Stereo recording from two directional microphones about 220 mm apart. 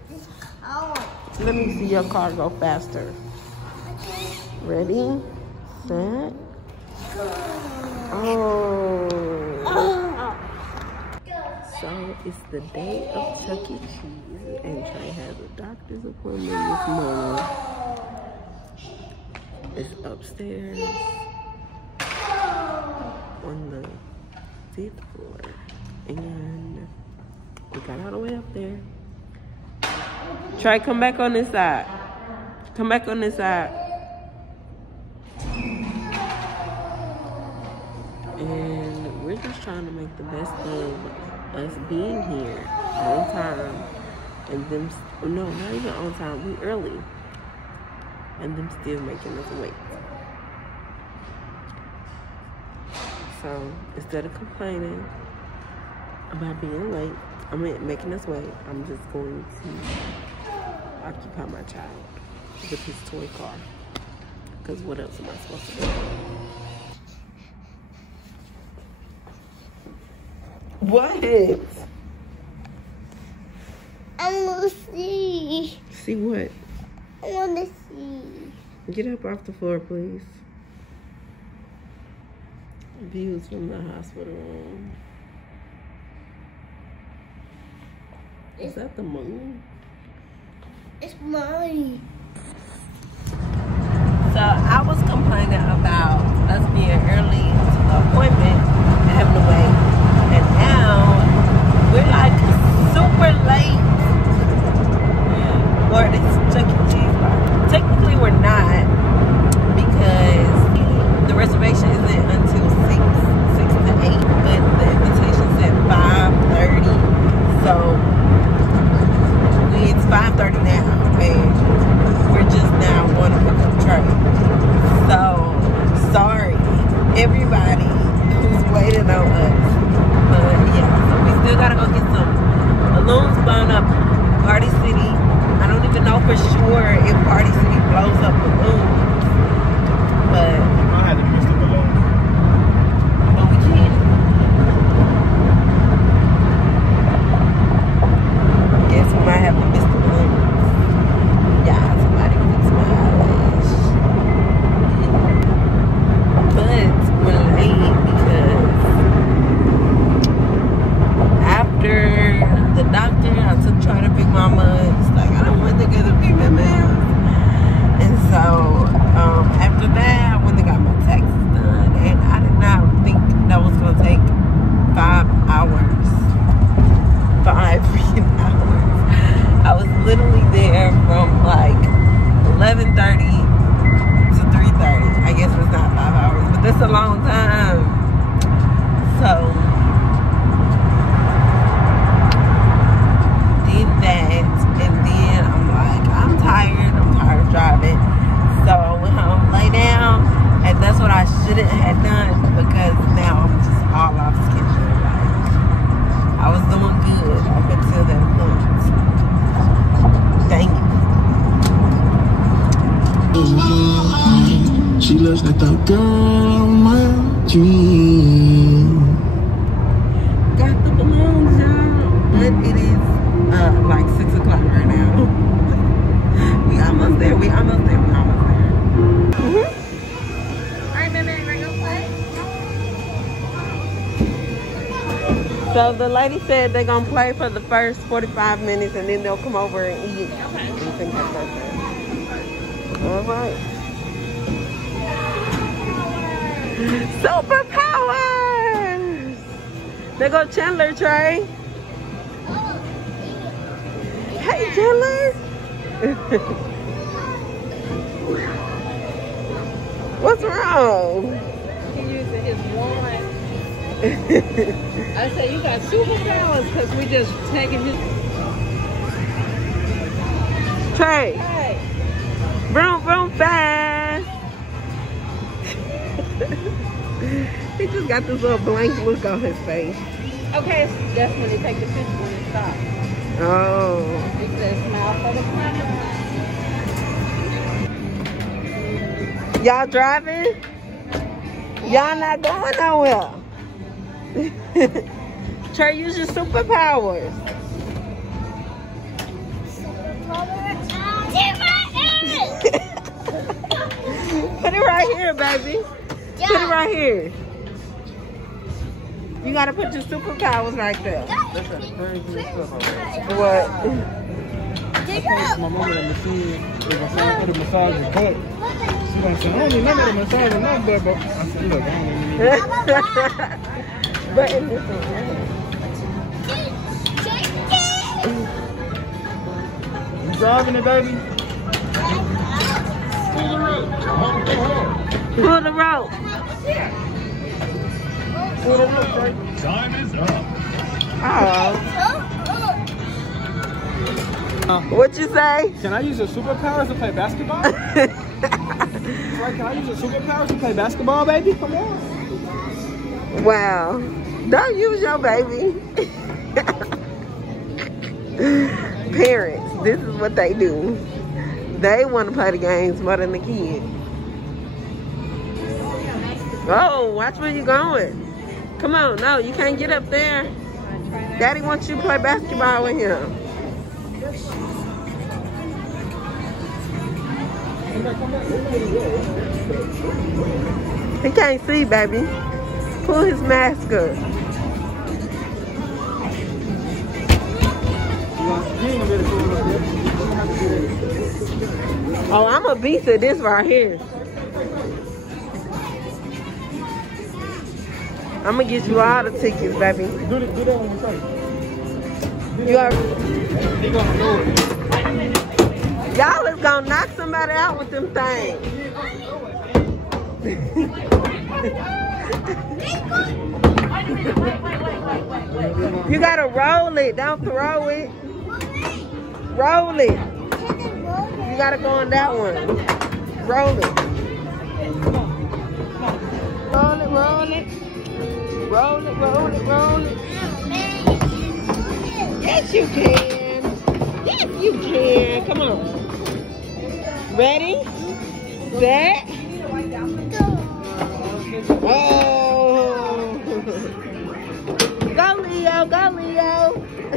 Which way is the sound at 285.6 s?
Centre (ahead or behind).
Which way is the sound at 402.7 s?
Centre (ahead or behind).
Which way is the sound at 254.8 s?
Centre (ahead or behind).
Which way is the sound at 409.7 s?
Centre (ahead or behind).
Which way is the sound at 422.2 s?
Centre (ahead or behind).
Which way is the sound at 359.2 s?
Centre (ahead or behind).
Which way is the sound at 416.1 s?
10° left (ahead or behind).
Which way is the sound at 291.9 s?
Centre (ahead or behind).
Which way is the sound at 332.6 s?
Centre (ahead or behind).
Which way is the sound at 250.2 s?
Centre (ahead or behind).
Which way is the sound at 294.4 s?
10° left (ahead or behind).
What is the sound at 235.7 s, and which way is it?
Speech, 25° left (ahead or behind).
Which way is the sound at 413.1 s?
Centre (ahead or behind).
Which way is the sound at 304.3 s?
15° left (ahead or behind).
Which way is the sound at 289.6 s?
15° left (ahead or behind).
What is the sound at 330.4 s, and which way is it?
Speech, 30° left (ahead or behind).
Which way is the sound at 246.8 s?
5° left (ahead or behind).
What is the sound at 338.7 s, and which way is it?
Speech, 40° left (ahead or behind).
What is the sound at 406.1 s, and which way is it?
Speech, 10° left (ahead or behind).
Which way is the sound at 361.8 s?
15° left (ahead or behind).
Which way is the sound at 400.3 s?
25° right (ahead or behind).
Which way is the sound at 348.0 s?
10° left (ahead or behind).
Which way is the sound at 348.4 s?
10° left (ahead or behind).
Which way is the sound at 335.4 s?
5° left (ahead or behind).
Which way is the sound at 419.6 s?
10° left (ahead or behind).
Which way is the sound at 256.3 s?
5° left (ahead or behind).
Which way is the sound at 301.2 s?
Centre (ahead or behind).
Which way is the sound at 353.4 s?
15° left (ahead or behind).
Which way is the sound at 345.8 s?
Centre (ahead or behind).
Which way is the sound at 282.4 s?
Centre (ahead or behind).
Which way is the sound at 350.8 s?
Centre (ahead or behind).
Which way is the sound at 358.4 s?
15° left (ahead or behind).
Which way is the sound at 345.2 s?
20° left (ahead or behind).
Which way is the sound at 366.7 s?
20° left (ahead or behind).